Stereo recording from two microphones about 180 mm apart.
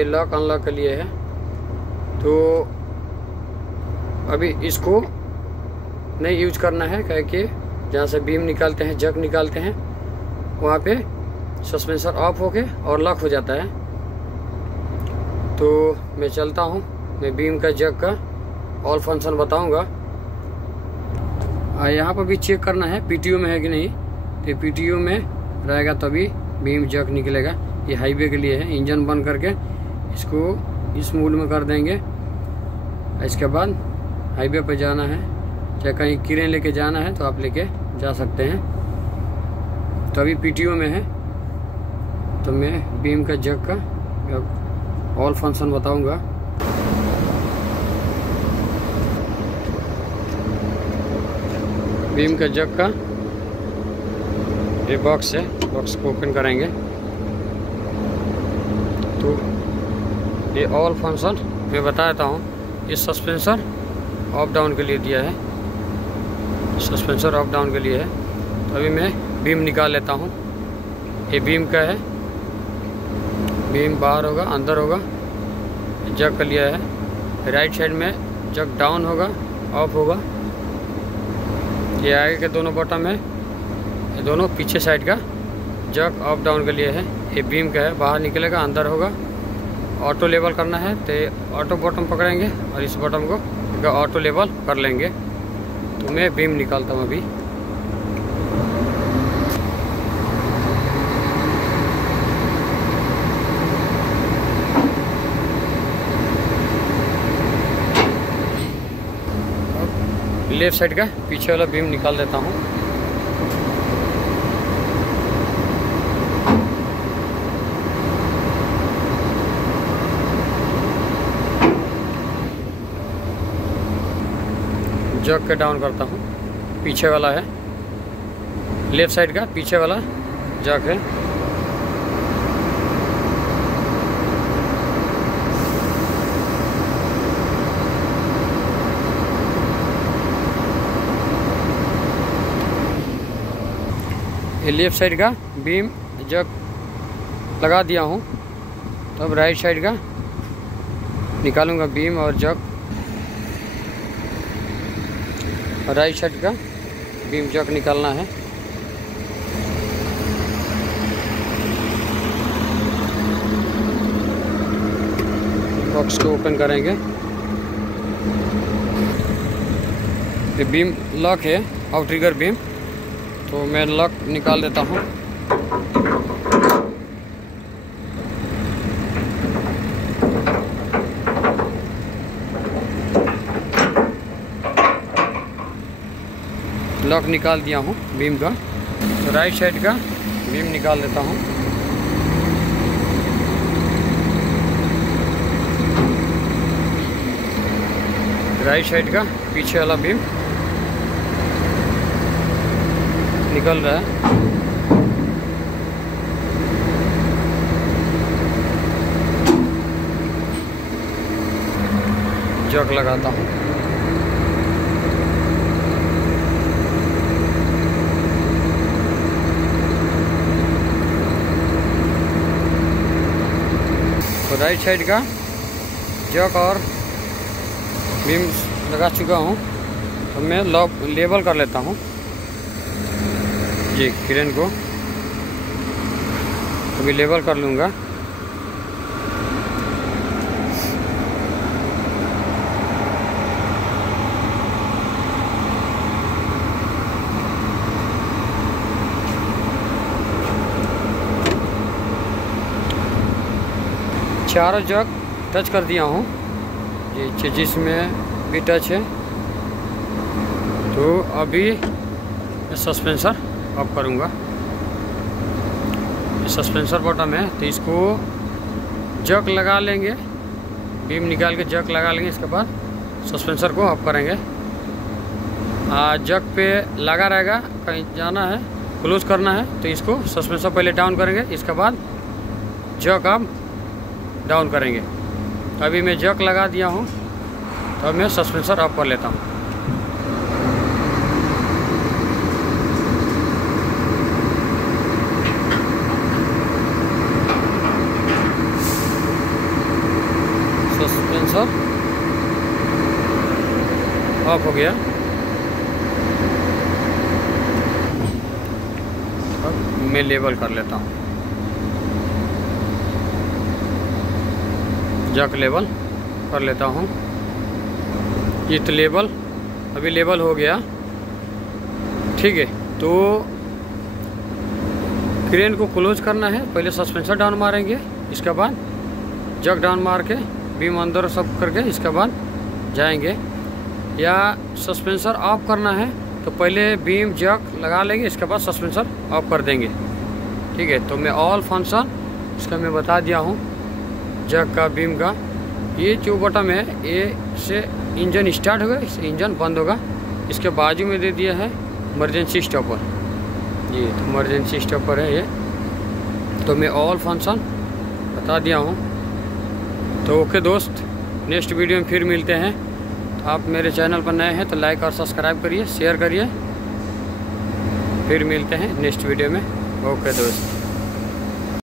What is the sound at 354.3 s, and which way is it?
Speech, centre (ahead or behind).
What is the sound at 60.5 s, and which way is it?
Speech, 5° left (ahead or behind).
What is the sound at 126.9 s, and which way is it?
Speech, 5° right (ahead or behind).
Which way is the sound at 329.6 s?
5° right (ahead or behind).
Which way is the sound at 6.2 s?
5° right (ahead or behind).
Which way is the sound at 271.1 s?
5° right (ahead or behind).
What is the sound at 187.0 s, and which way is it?
Speech, centre (ahead or behind).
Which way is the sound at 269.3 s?
Centre (ahead or behind).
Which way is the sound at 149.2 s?
5° left (ahead or behind).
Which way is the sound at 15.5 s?
5° right (ahead or behind).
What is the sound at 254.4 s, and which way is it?
Speech, centre (ahead or behind).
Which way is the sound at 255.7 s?
5° left (ahead or behind).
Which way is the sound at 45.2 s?
10° right (ahead or behind).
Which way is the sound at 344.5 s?
5° right (ahead or behind).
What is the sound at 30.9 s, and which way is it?
Speech, 5° right (ahead or behind).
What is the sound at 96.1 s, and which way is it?
Speech, centre (ahead or behind).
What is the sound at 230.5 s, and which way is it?
Speech, centre (ahead or behind).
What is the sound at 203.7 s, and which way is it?
Speech, centre (ahead or behind).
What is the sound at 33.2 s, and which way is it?
Speech, 5° right (ahead or behind).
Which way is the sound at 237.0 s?
10° left (ahead or behind).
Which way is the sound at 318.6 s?
Centre (ahead or behind).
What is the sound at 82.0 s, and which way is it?
Speech, centre (ahead or behind).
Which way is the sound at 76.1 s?
Centre (ahead or behind).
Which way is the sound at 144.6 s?
10° left (ahead or behind).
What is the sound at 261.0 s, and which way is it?
Speech, 5° left (ahead or behind).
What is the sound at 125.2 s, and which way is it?
Speech, 5° right (ahead or behind).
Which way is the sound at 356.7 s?
Centre (ahead or behind).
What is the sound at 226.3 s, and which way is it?
Speech, 5° left (ahead or behind).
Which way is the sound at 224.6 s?
5° left (ahead or behind).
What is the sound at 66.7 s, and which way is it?
Speech, centre (ahead or behind).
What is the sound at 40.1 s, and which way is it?
Speech, 5° right (ahead or behind).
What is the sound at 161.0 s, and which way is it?
Vehicle, 50° left (ahead or behind).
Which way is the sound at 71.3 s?
Centre (ahead or behind).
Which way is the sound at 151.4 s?
5° left (ahead or behind).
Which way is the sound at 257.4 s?
Centre (ahead or behind).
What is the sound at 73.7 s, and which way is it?
Speech, centre (ahead or behind).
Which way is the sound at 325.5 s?
5° right (ahead or behind).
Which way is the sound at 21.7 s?
10° right (ahead or behind).